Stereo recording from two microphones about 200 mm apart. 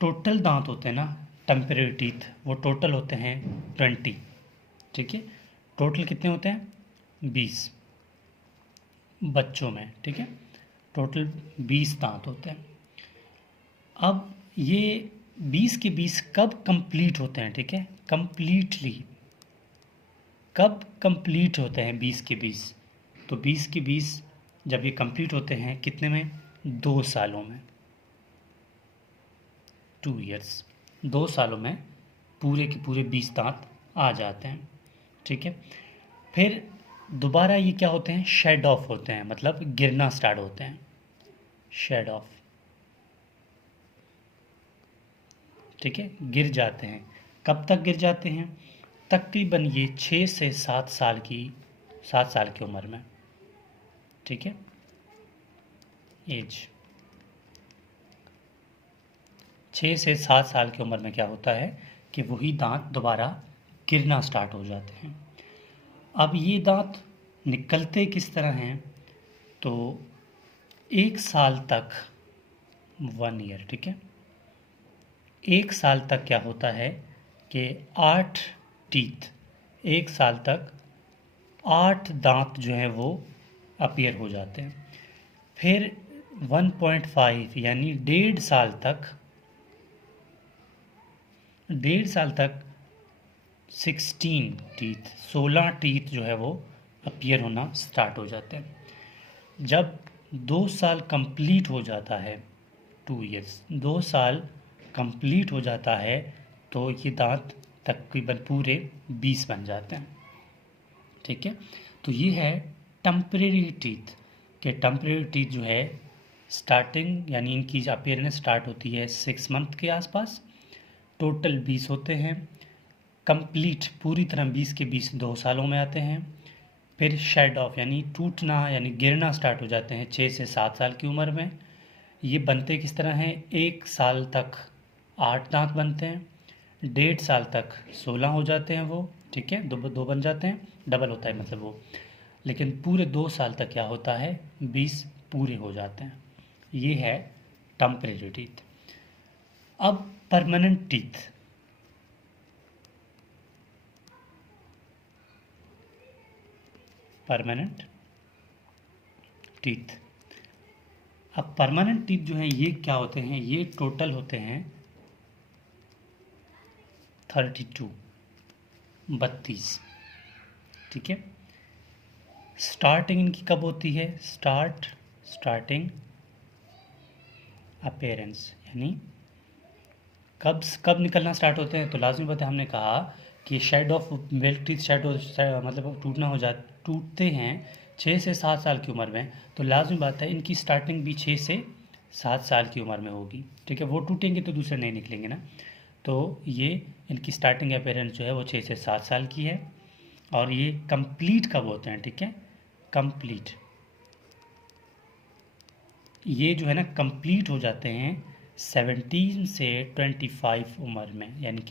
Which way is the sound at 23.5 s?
35° left (ahead or behind).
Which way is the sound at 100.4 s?
35° left (ahead or behind).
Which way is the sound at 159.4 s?
35° left (ahead or behind).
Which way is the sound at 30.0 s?
35° left (ahead or behind).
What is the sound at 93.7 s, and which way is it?
Speech, 35° left (ahead or behind).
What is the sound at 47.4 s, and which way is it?
A woman's voice, 35° left (ahead or behind).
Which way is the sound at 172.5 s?
35° left (ahead or behind).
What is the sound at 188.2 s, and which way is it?
Speech, 25° left (ahead or behind).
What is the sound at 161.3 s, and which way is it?
Speech, 35° left (ahead or behind).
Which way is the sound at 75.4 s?
35° left (ahead or behind).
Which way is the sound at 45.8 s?
35° left (ahead or behind).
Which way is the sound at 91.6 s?
35° left (ahead or behind).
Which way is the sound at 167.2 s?
35° left (ahead or behind).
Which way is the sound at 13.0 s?
35° left (ahead or behind).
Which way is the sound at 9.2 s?
35° left (ahead or behind).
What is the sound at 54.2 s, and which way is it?
A woman's voice, 35° left (ahead or behind).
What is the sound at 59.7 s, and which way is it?
A woman's voice, 30° left (ahead or behind).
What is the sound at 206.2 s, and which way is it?
Speech, 30° left (ahead or behind).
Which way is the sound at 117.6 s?
30° left (ahead or behind).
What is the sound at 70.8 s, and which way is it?
Speech, 35° left (ahead or behind).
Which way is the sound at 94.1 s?
35° left (ahead or behind).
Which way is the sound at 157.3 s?
35° left (ahead or behind).